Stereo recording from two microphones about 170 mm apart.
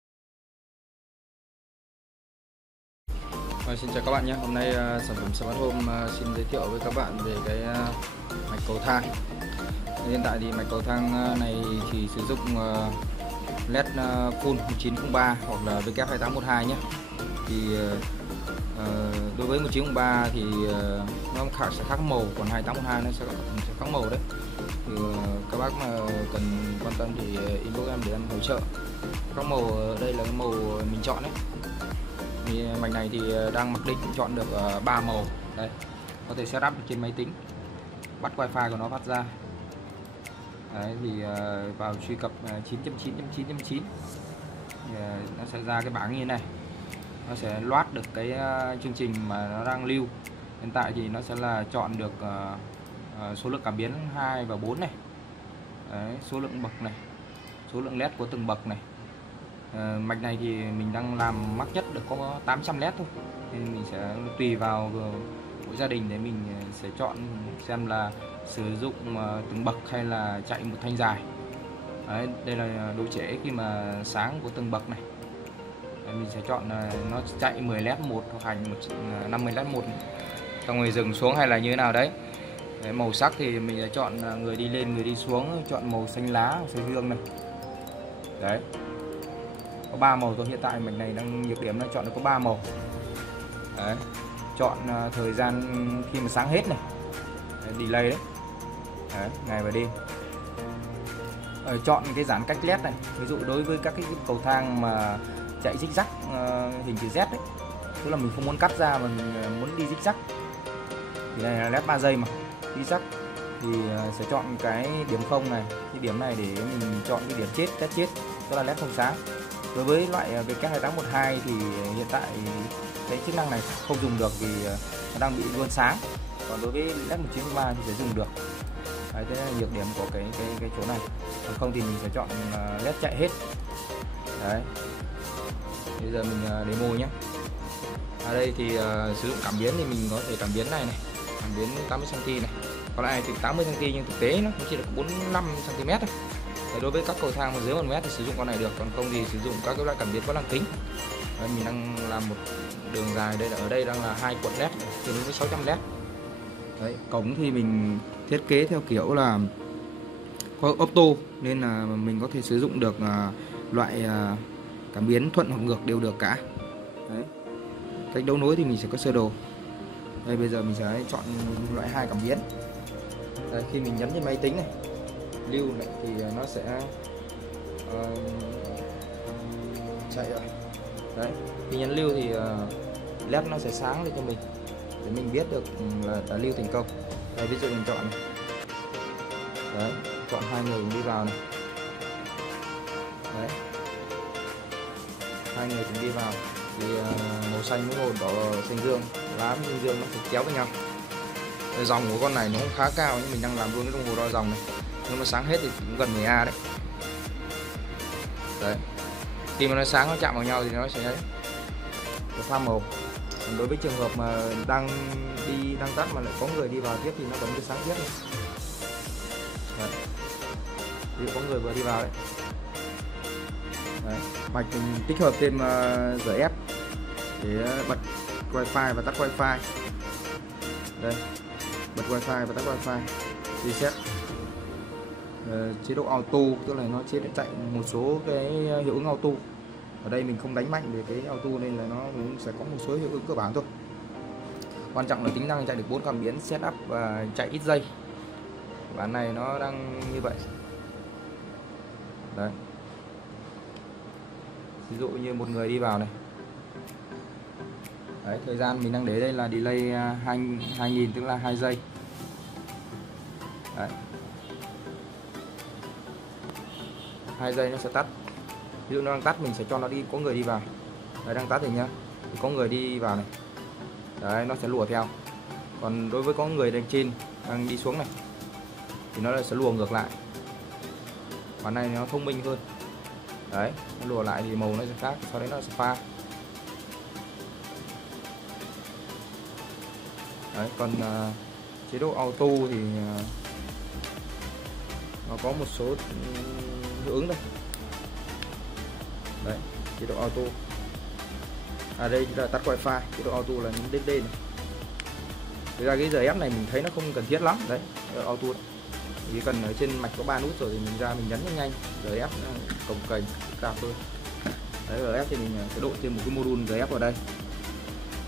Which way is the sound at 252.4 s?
10° right (ahead or behind).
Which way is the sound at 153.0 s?
Centre (ahead or behind).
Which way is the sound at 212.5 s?
5° right (ahead or behind).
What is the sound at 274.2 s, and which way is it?
Speech, 10° right (ahead or behind).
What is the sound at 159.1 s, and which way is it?
Speech, 10° right (ahead or behind).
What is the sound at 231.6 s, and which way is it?
Speech, centre (ahead or behind).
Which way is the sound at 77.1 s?
10° right (ahead or behind).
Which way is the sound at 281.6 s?
5° right (ahead or behind).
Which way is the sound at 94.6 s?
15° right (ahead or behind).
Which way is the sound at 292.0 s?
15° right (ahead or behind).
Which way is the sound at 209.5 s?
Centre (ahead or behind).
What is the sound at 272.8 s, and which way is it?
Music, 15° right (ahead or behind).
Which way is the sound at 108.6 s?
15° right (ahead or behind).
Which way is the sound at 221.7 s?
Centre (ahead or behind).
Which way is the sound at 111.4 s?
15° right (ahead or behind).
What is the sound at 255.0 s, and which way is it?
Speech, 10° right (ahead or behind).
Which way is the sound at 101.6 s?
15° right (ahead or behind).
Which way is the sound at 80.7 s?
5° right (ahead or behind).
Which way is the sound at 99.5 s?
15° right (ahead or behind).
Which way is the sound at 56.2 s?
10° right (ahead or behind).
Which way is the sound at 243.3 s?
20° right (ahead or behind).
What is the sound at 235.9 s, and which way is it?
Speech, 20° right (ahead or behind).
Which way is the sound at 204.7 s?
5° right (ahead or behind).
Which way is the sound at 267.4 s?
10° right (ahead or behind).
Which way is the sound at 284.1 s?
Centre (ahead or behind).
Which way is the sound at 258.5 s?
20° right (ahead or behind).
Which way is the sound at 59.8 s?
10° right (ahead or behind).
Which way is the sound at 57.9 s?
10° right (ahead or behind).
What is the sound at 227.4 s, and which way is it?
Speech, centre (ahead or behind).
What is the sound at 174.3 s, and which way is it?
Speech, 15° right (ahead or behind).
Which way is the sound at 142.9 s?
5° left (ahead or behind).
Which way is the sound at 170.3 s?
20° right (ahead or behind).